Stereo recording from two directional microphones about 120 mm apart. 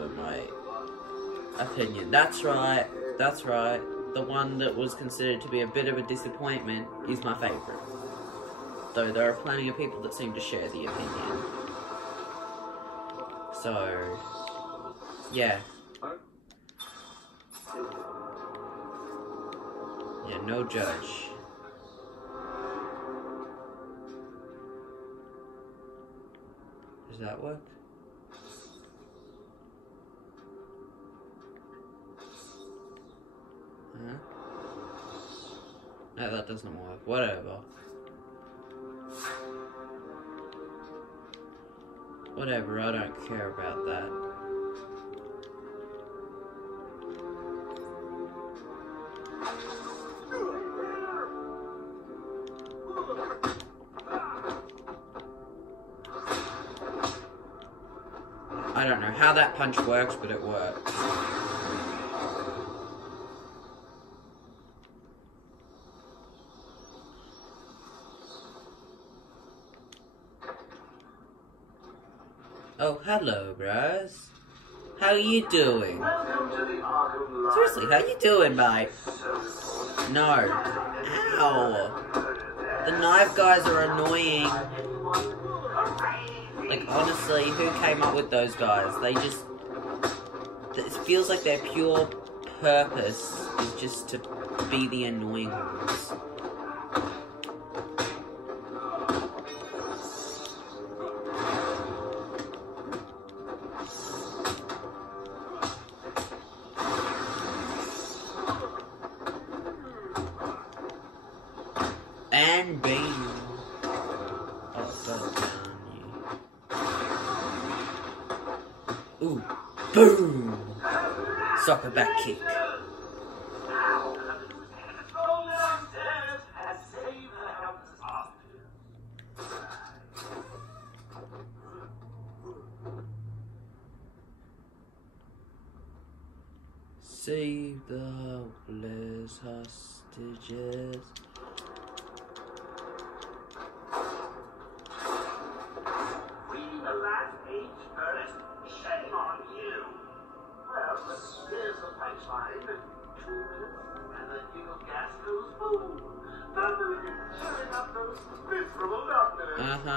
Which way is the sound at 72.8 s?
75° right (ahead or behind).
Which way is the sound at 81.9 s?
10° right (ahead or behind).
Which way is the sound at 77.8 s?
70° right (ahead or behind).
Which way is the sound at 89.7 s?
10° right (ahead or behind).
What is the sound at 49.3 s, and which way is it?
Music, 15° right (ahead or behind).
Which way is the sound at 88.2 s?
75° right (ahead or behind).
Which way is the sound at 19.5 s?
65° right (ahead or behind).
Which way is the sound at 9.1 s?
65° right (ahead or behind).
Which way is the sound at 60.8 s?
15° right (ahead or behind).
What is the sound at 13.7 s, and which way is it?
Speech, 45° right (ahead or behind).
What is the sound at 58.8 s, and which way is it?
A man's voice, 65° right (ahead or behind).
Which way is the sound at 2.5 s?
65° right (ahead or behind).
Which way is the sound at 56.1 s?
10° right (ahead or behind).